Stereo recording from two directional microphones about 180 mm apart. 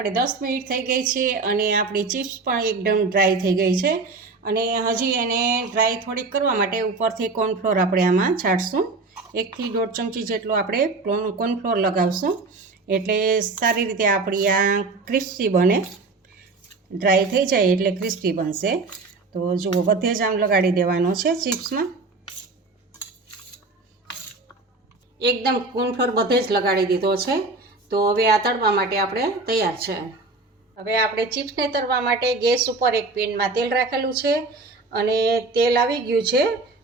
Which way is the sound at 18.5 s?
50° right (ahead or behind).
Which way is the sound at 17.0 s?
50° right (ahead or behind).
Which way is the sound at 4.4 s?
55° right (ahead or behind).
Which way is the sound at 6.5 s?
50° right (ahead or behind).